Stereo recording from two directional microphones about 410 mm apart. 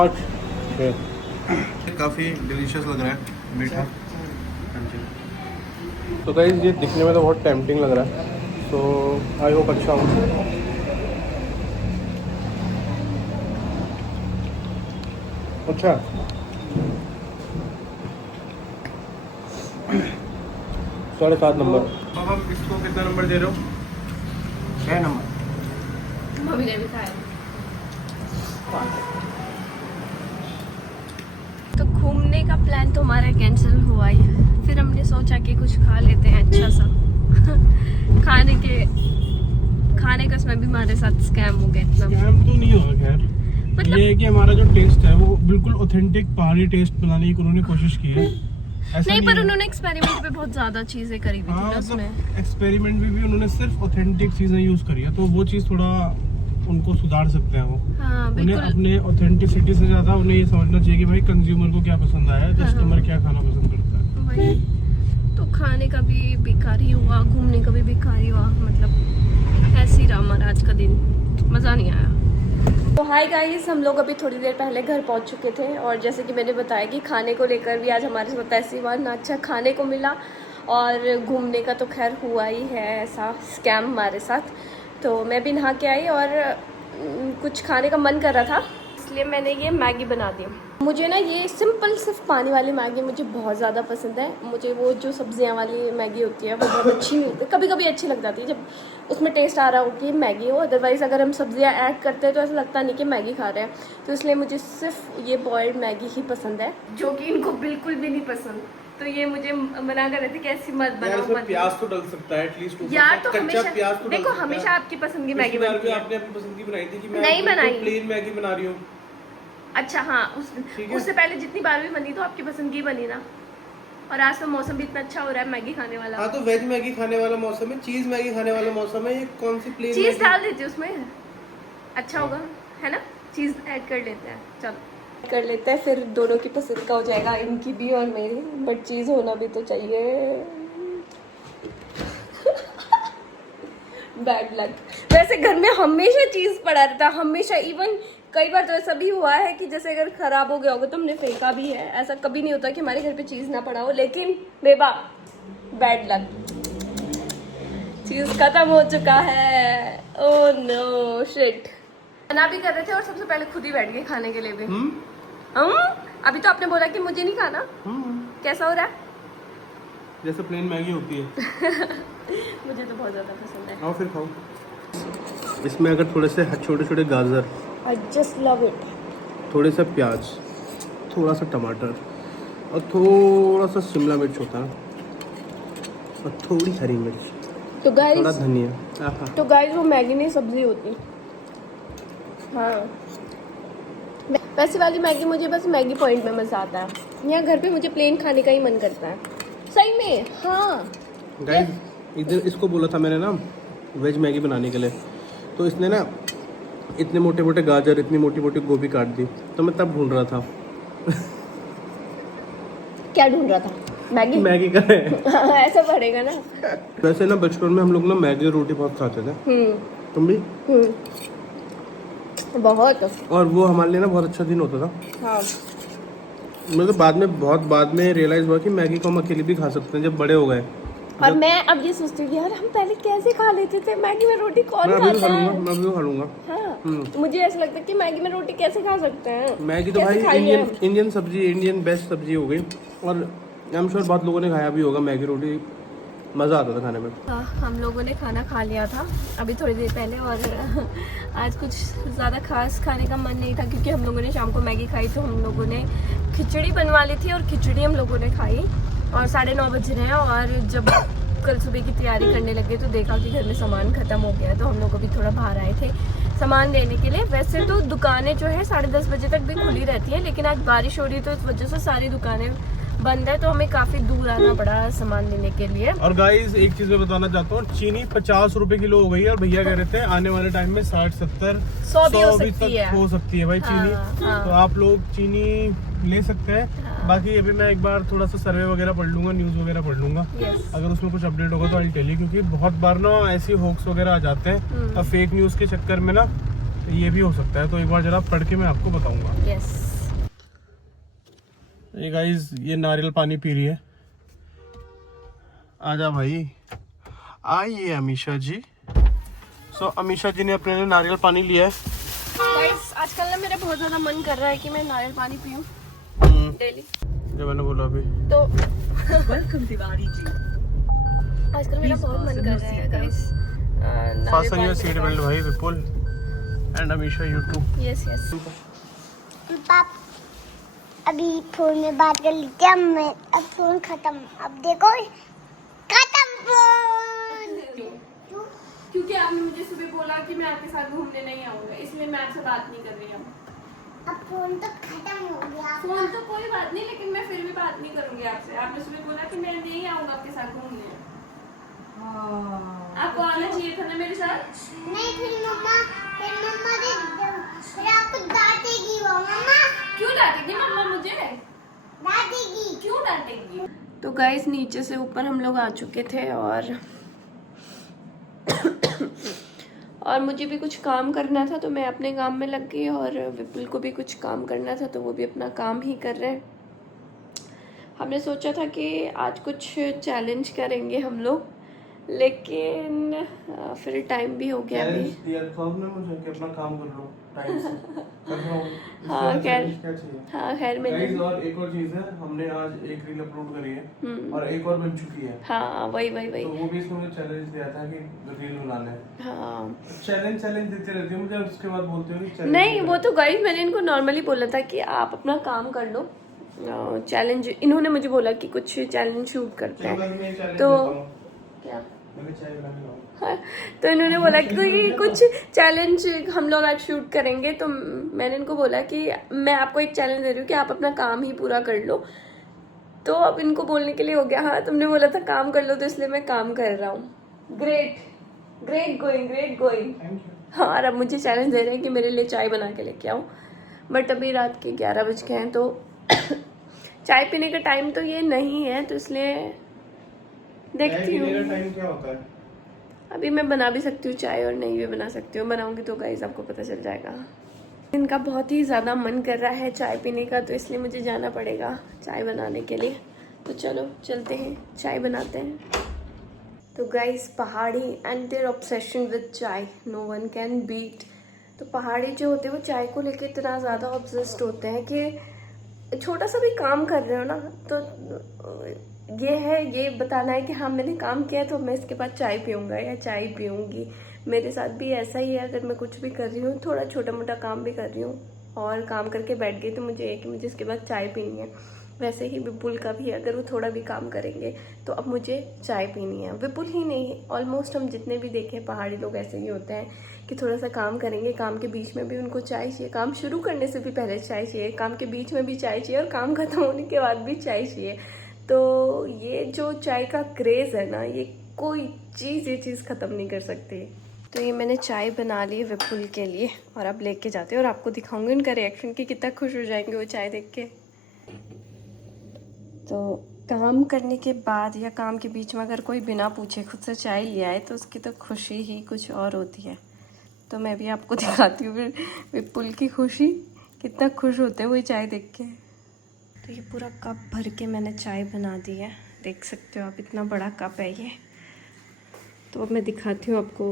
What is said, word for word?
काफ़ी डिलीशियस लग रहा है मीठा। तो गाइस ये दिखने में तो बहुत टेम्पटिंग लग रहा है, तो आई होप अच्छा हो। अच्छा साढ़े सात नंबर। अब हम इसको कितना नंबर दे रहे हो? छः नंबर। मम्मी ने भी खाया। तो घूमने का प्लान तो हमारा कैंसिल हुआ ही है, फिर हमने सोचा कि कुछ खा लेते हैं अच्छा सा। खाने के खाने का इसमें भी हमारे साथ स्कैम हो गया। इतना स्कैम तो नहीं हुआ खैर, मतलब ये है कि हमारा जो टेस्ट है वो बिल्कुल ऑथेंटिक पहाड़ी टेस्ट बनाने की उन्होंने कोशिश की है। नहीं, नहीं पर उन्होंने एक्सपेरिमेंट पे बहुत ज्यादा चीजें करी हुई थी उसमें। एक्सपेरिमेंट में भी उन्होंने सिर्फ ऑथेंटिक चीजें यूज करी है, तो वो चीज थोड़ा उनको सुधार सकते हैं वो। हाँ, उन्हें अपने ऑथेंटिसिटी से ज्यादा उन्हें ये समझना चाहिए कि भाई कंज्यूमर को क्या पसंद आया है, कस्टमर हाँ, क्या खाना पसंद करता है। वही तो खाने का भी बेकार ही हुआ, घूमने का भी बेकार ही हुआ, मतलब ऐसे ही रहा हमारा आज का दिन, मजा नहीं आया। तो हाय गाइस, हम लोग अभी थोड़ी देर पहले घर पहुंच चुके थे और जैसे कि मैंने बताया कि खाने को लेकर भी आज हमारे साथ ऐसी बात ना अच्छा खाने को मिला और घूमने का तो खैर हुआ ही है ऐसा स्कैम हमारे साथ। तो मैं भी नहा के आई और कुछ खाने का मन कर रहा था, इसलिए मैंने ये मैगी बना दी। मुझे ना ये सिंपल सिर्फ पानी वाली मैगी मुझे बहुत ज़्यादा पसंद है। मुझे वो जो सब्जियां वाली मैगी होती है वो बहुत अच्छी नहीं होती, कभी कभी अच्छी लग जाती है जब उसमें टेस्ट आ रहा हो कि मैगी हो। अदरवाइज़ अगर हम सब्जियां ऐड करते हैं तो ऐसा लगता नहीं कि मैगी खा रहे हैं। तो इसलिए मुझे सिर्फ ये बॉयल्ड मैगी ही पसंद है, जो कि इनको बिल्कुल भी नहीं पसंद। तो ये मुझे मना कर रहे थे कि ऐसी मत बनाओ, मत। प्याज तो डल सकता है एटलीस्ट यार, तो हमेशा प्याज तो देखो हमेशा आपकी पसंद की मैगी बनती है। आपने अपनी पसंद की बनाई थी कि मैं नहीं बनाई, प्लेन मैगी बना रही हूँ। अच्छा हाँ, उस, उससे पहले जितनी बार भी बनी तो आपकी पसंद की बनी ना। और आज तो मौसम भी इतना अच्छा हो रहा है मैगी खाने वाला। हाँ तो वेज मैगी खाने वाला मौसम है, चीज मैगी खाने वाला मौसम है। ये कौन सी प्लेन चीज डाल देती है उसमें, अच्छा होगा है ना, चीज ऐड कर लेते हैं, चलो कर लेते हैं, फिर दोनों की पसंद का हो जाएगा, इनकी भी और मेरी। बट चीज होना भी तो चाहिए। Bad luck. वैसे घर में हमेशा चीज पड़ा रहता, हमेशा। इवन कई बार तो ऐसा भी हुआ है कि जैसे अगर खराब हो गया होगा तो हमने फेंका भी है। ऐसा कभी नहीं होता कि हमारे घर पे चीज ना पड़ा हो, लेकिन बेबा बैड लक, चीज खत्म हो चुका है। Oh no shit. मना भी कर रहे थे और सबसे पहले खुद ही बैठ गए खाने के लिए भी। हम अभी तो आपने बोला कि मुझे नहीं खाना। कैसा हो रहा है? जैसे प्लेन मैगी होती है। मुझे तो बहुत ज्यादा पसंद है। आओ फिर खाओ। इसमें अगर थोड़े से छोटे छोटे गाजर, I just love it, थोड़े से प्याज, थोड़ा सा टमाटर और थोड़ा सा शिमला मिर्च होता है और थोड़ी हरी मिर्च, तो गाइस थोड़ा धनिया। तो गाइस वो मैगी नहीं सब्जी होती। हाँ वैसे वाली मैगी मुझे बस मैगी पॉइंट में मजा आता है। यहाँ घर पे मुझे प्लेन खाने का ही मन करता है सही में। हाँ गाइस इधर इसको बोला था मैंने ना वेज मैगी बनाने के लिए, तो इसने ना इतने मोटे मोटे गाजर, इतनी मोटी मोटी गोभी काट दी। तो मैं तब ढूंढ रहा था क्या ढूंढ रहा था? मैगी मैगी का है। ऐसा पड़ेगा ना। वैसे ना बचपन में हम लोग ना मैगी और रोटी बहुत खाते थे। तुम भी? बहुत। और वो हमारे लिए ना बहुत अच्छा दिन होता था। हाँ। मतलब बाद में बहुत बाद में रियलाइज हुआ कि मैगी को हम अकेले भी खा सकते हैं जब बड़े हो गए। और मैं अब ये सोचती हूँ यार हम पहले कैसे खा लेते थे मैगी में रोटी, कौन खाता है? मैं भी खा लूंगा। हाँ मुझे ऐसा लगता है कि मैगी में रोटी कैसे खा सकते हैं। मैगी तो भाई इंडियन इंडियन सब्जी, इंडियन बेस्ट सब्जी हो गई। और आई एम श्योर बहुत लोगों ने खाया भी होगा मैगी रोटी, मज़ा आता था खाने में। हाँ हम लोगों ने खाना खा लिया था अभी थोड़ी देर पहले, और आज कुछ ज़्यादा खास खाने का मन नहीं था क्योंकि हम लोगों ने शाम को मैगी खाई, तो हम लोगों ने खिचड़ी बनवा ली थी और खिचड़ी हम लोगों ने खाई। और साढ़े नौ बज रहे हैं और जब कल सुबह की तैयारी करने लगे तो देखा कि घर में सामान ख़त्म हो गया, तो हम लोग अभी थोड़ा बाहर आए थे सामान लेने के लिए। वैसे तो दुकानें जो है साढ़े दस बजे तक भी खुली रहती हैं, लेकिन आज बारिश हो रही है तो इस वजह से सारी दुकानें बंद है तो हमें काफी दूर आना पड़ा सामान लेने के लिए। और गाइस एक चीज मैं बताना चाहता हूँ, चीनी पचास रुपए किलो हो गई है और भैया कह रहे थे आने वाले टाइम में साठ सत्तर सौ भी हो सकती है हो सकती है भाई चीनी। हाँ, तो आप लोग चीनी ले सकते हैं। हाँ। बाकी अभी मैं एक बार थोड़ा सा सर्वे वगैरह पढ़ लूंगा, न्यूज वगैरह पढ़ लूंगा। अगर उसमें कुछ अपडेट होगा तो आई टेल यू, क्योंकि बहुत बार ना ऐसी होक्स वगैरह आ जाते हैं, अब फेक न्यूज के चक्कर में ना ये भी हो सकता है। तो एक बार जरा पढ़ के मैं आपको बताऊंगा। यस ये गाइस ये नारियल पानी पी रही है। आजा भाई आइए अमीशा जी। सो so, अमीशा जी ने अपने लिए नारियल पानी लिया है। गाइस आजकल ना मेरा बहुत ज्यादा मन कर रहा है कि मैं नारियल पानी पीऊं डेली, जो मैंने बोला अभी तो वेलकम तिवारी जी। आजकल मेरा बहुत मन कर रहा है guys. Fast your seat belt भाई विपुल and Amisha you to. Yes yes papa अभी फोन में बात कर ली थी, मैं अब फोन खत्म। अब देखो खत्म फोन। क्यों? क्योंकि आपने मुझे सुबह बोला कि मैं आपके साथ घूमने नहीं आऊंगा, इसलिए मैं आपसे बात नहीं कर रही हूँ। अब फोन तो खत्म हो गया। फोन तो कोई बात नहीं, लेकिन मैं फिर भी बात नहीं करूंगी आपसे। आपने सुबह बोला कि मैं नहीं आऊंगा आपके साथ घूमने। आपको आना चाहिए था ना मेरे साथ। नहीं फिर मम्मा फिर मम्मा दे फिर आपको डांटेगी वो। मम्मा क्यों डांटेगी मम्मा मुझे? डांटेगी। क्यों डांटेगी? तो गाइस नीचे से ऊपर हम लोग आ चुके थे और और मुझे भी कुछ काम करना था तो मैं अपने काम में लग गई, और विपुल को भी कुछ काम करना था तो वो भी अपना काम ही कर रहे हैं। हमने सोचा था कि आज कुछ चैलेंज करेंगे हम लोग, लेकिन फिर टाइम भी हो गया अभी। मुझे कि अपना काम कर लो टाइम से कर लो। हाँ खैर हाँ खैर मैंने और एक और चीज है, हमने आज एक रील अपलोड करी है और एक और बन चुकी है। हाँ वही वही वही तो वो भी इसमें मुझे चैलेंज दिया था कि रील बनाना है। हाँ चैलेंज चैलेंज देते रहती है मुझे, उसके बाद बोलते हो कि नहीं। वो तो गाइस मैंने इनको नॉर्मली बोला था कि आप अपना काम कर लो, चैलेंज इन्होंने मुझे बोला कि कुछ चैलेंज शूट करते हैं तो क्या हाँ, तो इन्होंने बोला कि कुछ चैलेंज हम लोग आज शूट करेंगे। तो मैंने इनको बोला कि मैं आपको एक चैलेंज दे रही हूँ कि आप अपना काम ही पूरा कर लो। तो अब इनको बोलने के लिए हो गया हाँ तुमने बोला था काम कर लो, तो इसलिए मैं काम कर रहा हूँ। Great great going great going. हाँ और अब मुझे चैलेंज दे रहे हैं कि मेरे लिए चाय बना के लेके आओ, बट अभी रात के ग्यारह बज गए हैं तो चाय पीने का टाइम तो ये नहीं है, तो इसलिए देखती हूँ टाइम क्या होता है। अभी मैं बना भी सकती हूँ चाय और नहीं भी बना सकती हूँ। बनाऊंगी तो गाइस आपको पता चल जाएगा। इनका बहुत ही ज़्यादा मन कर रहा है चाय पीने का, तो इसलिए मुझे जाना पड़ेगा चाय बनाने के लिए। तो चलो चलते हैं चाय बनाते हैं। तो गाइस पहाड़ी एंड देयर ऑब्सेशन विद चाय नो वन कैन बीट। तो पहाड़ी जो होते हैं वो चाय को लेके इतना ज़्यादा ऑब्सेस्ड होते हैं कि छोटा सा भी काम कर रहे हो ना तो ये है ये बताना है कि हाँ मैंने काम किया तो मैं इसके बाद चाय पीऊँगा या चाय पीऊँगी। मेरे साथ भी ऐसा ही है, अगर मैं कुछ भी कर रही हूँ, थोड़ा छोटा मोटा काम भी कर रही हूँ और काम करके बैठ गई तो मुझे एक मुझे इसके बाद चाय पीनी है। वैसे ही विपुल का भी, अगर वो थोड़ा भी काम करेंगे तो अब मुझे चाय पीनी है। विपुल ही नहीं, ऑलमोस्ट हम जितने भी देखें पहाड़ी लोग ऐसे ही होते हैं कि थोड़ा सा काम करेंगे, काम के बीच में भी उनको चाय चाहिए, काम शुरू करने से भी पहले चाय चाहिए, काम के बीच में भी चाय चाहिए और काम खत्म होने के बाद भी चाय चाहिए। तो ये जो चाय का क्रेज़ है ना, ये कोई चीज़ ये चीज़ ख़त्म नहीं कर सकती। तो ये मैंने चाय बना ली विपुल के लिए और अब लेके जाते हैं और आपको दिखाऊंगी उनका रिएक्शन कि कितना खुश हो जाएंगे वो चाय देख के। तो काम करने के बाद या काम के बीच में अगर कोई बिना पूछे खुद से चाय ले आए तो उसकी तो खुशी ही कुछ और होती है। तो मैं भी आपको दिखाती हूँ फिर विपुल की खुशी, कितना खुश होते हैं वो चाय देख के। तो ये पूरा कप भर के मैंने चाय बना दी है, देख सकते हो आप, इतना बड़ा कप है ये। तो अब मैं दिखाती हूँ आपको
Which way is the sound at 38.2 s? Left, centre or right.
Centre.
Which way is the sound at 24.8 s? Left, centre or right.
Centre.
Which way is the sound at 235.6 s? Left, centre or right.
Centre.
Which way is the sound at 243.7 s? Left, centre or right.
Centre.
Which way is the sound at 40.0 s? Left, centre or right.
Centre.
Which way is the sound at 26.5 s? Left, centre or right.
Centre.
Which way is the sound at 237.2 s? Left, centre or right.
Centre.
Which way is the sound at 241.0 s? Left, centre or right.
Centre.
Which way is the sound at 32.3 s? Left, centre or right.
Centre.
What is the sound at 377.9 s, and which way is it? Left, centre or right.
A woman's voice, centre.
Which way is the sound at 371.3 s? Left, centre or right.
Centre.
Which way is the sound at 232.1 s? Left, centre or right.
Centre.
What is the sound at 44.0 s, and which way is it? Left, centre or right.
Speech, centre.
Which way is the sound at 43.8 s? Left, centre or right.
Centre.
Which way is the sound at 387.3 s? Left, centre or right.
Centre.